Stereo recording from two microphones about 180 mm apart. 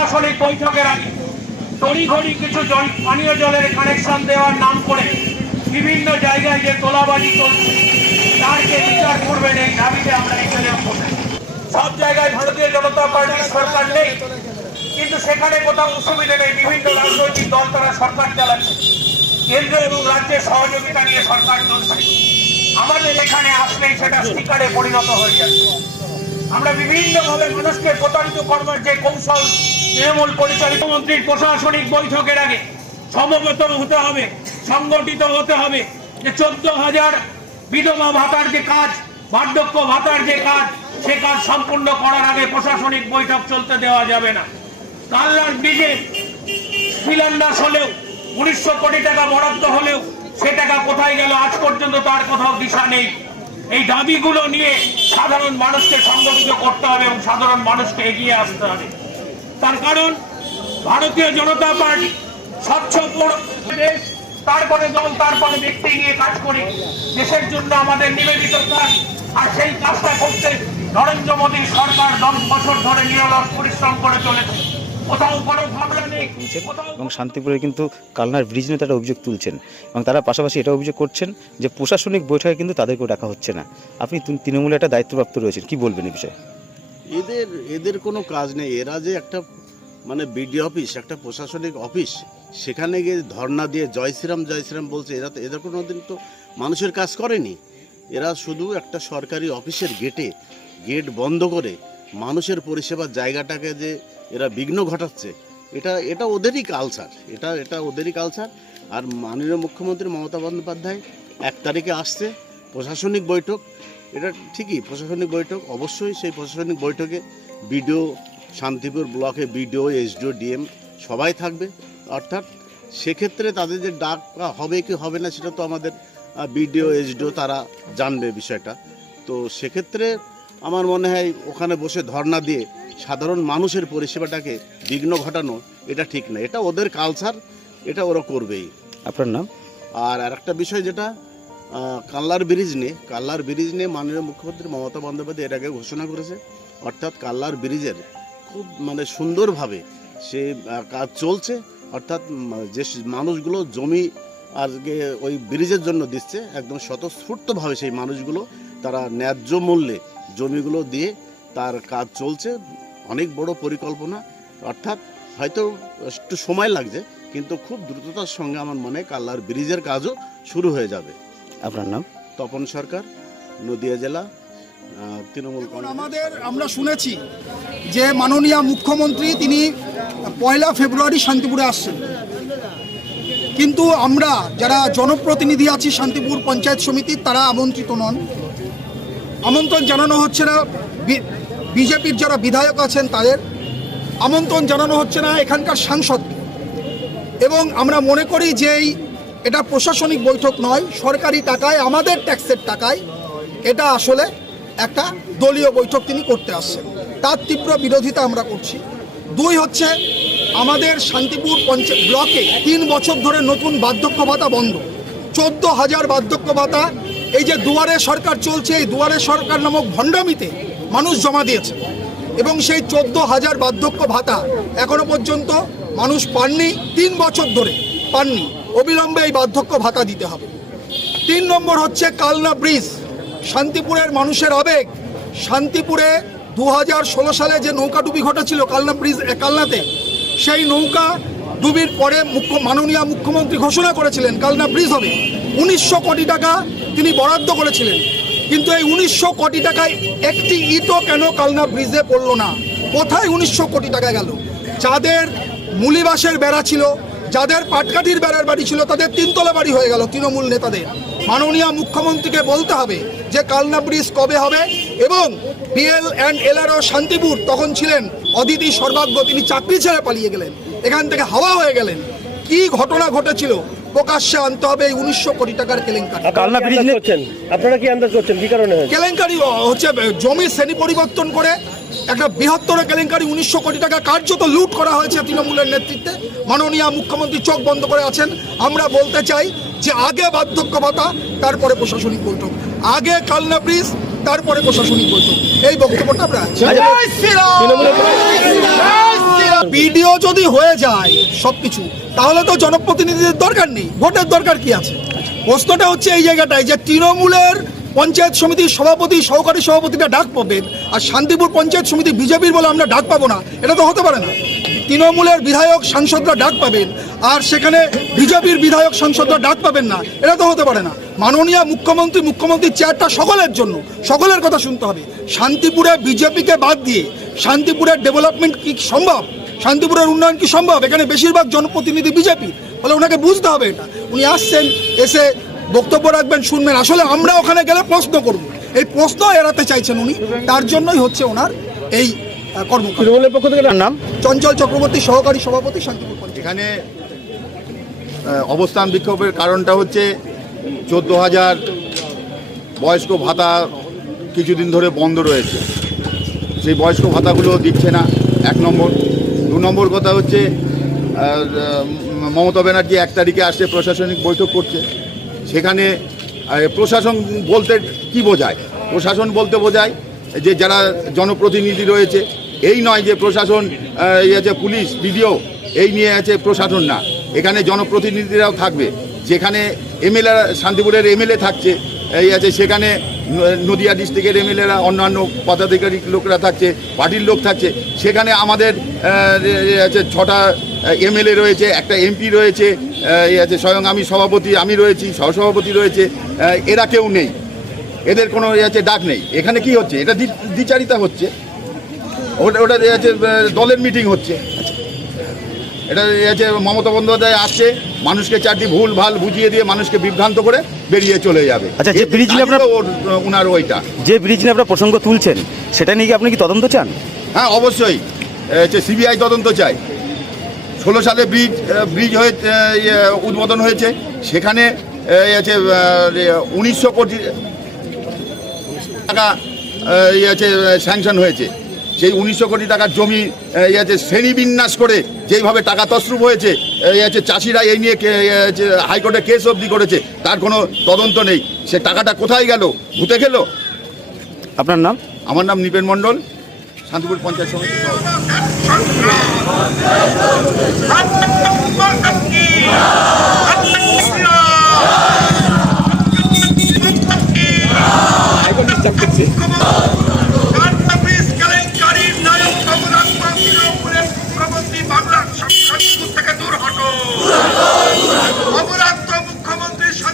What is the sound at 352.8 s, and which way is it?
A man's voice, centre (ahead or behind).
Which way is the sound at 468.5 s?
5° left (ahead or behind).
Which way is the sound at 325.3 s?
Centre (ahead or behind).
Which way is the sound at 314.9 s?
Centre (ahead or behind).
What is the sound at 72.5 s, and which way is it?
Speech, 30° left (ahead or behind).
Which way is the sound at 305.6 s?
Centre (ahead or behind).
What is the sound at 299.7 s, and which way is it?
A man's voice, centre (ahead or behind).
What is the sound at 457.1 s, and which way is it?
Clip-clop, centre (ahead or behind).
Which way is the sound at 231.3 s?
5° right (ahead or behind).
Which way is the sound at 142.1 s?
Centre (ahead or behind).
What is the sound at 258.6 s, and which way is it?
A man's voice, centre (ahead or behind).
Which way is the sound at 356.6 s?
Centre (ahead or behind).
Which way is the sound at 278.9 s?
Centre (ahead or behind).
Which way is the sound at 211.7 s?
Centre (ahead or behind).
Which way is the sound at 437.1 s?
Centre (ahead or behind).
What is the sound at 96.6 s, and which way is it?
Speech, centre (ahead or behind).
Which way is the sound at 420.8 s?
Centre (ahead or behind).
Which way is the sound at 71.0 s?
10° left (ahead or behind).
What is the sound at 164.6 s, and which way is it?
A man's voice, centre (ahead or behind).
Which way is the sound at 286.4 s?
Centre (ahead or behind).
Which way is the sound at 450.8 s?
5° left (ahead or behind).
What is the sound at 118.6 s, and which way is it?
A man's voice, centre (ahead or behind).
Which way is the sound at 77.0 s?
5° right (ahead or behind).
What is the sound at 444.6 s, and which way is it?
Speech, 10° right (ahead or behind).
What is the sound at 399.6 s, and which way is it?
A man's voice, 5° left (ahead or behind).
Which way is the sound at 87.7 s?
Centre (ahead or behind).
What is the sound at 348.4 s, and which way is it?
A man's voice, centre (ahead or behind).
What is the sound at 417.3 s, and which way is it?
A man's voice, centre (ahead or behind).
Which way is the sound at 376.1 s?
Centre (ahead or behind).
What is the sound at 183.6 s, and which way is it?
A man's voice, centre (ahead or behind).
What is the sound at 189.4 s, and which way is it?
Speech, centre (ahead or behind).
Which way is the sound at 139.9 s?
Centre (ahead or behind).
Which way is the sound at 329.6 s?
Centre (ahead or behind).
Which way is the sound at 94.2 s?
Centre (ahead or behind).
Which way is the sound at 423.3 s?
Centre (ahead or behind).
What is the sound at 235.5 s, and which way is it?
A man's voice, centre (ahead or behind).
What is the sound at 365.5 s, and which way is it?
A man's voice, centre (ahead or behind).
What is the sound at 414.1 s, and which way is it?
Speech, 10° right (ahead or behind).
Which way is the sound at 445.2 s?
Centre (ahead or behind).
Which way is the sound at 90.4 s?
Centre (ahead or behind).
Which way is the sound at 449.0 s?
5° left (ahead or behind).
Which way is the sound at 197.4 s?
Centre (ahead or behind).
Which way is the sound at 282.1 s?
Centre (ahead or behind).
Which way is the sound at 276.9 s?
50° right (ahead or behind).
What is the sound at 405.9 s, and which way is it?
A man's voice, centre (ahead or behind).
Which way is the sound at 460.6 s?
5° left (ahead or behind).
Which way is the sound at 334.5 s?
20° left (ahead or behind).